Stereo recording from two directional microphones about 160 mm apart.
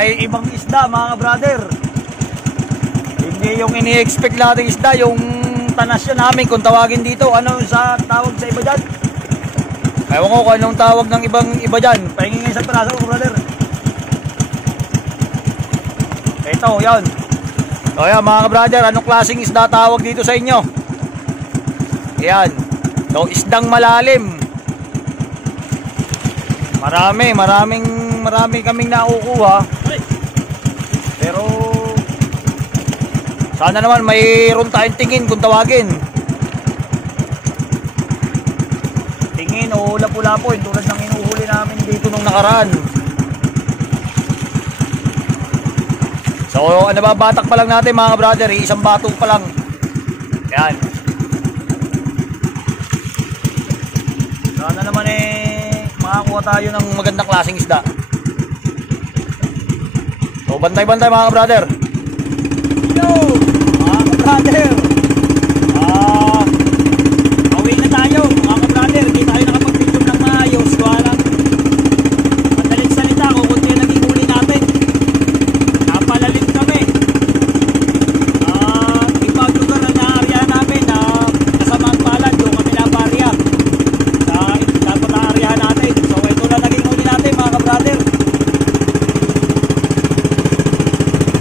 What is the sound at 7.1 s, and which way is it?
Music, 20° right (ahead or behind).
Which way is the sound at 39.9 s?
20° right (ahead or behind).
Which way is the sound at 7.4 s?
10° right (ahead or behind).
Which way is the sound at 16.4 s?
Centre (ahead or behind).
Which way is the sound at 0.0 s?
10° right (ahead or behind).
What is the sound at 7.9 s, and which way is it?
Music, 25° right (ahead or behind).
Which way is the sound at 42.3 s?
15° right (ahead or behind).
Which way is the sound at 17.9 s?
20° right (ahead or behind).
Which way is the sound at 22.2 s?
15° right (ahead or behind).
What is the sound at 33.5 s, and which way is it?
A man's voice, 10° right (ahead or behind).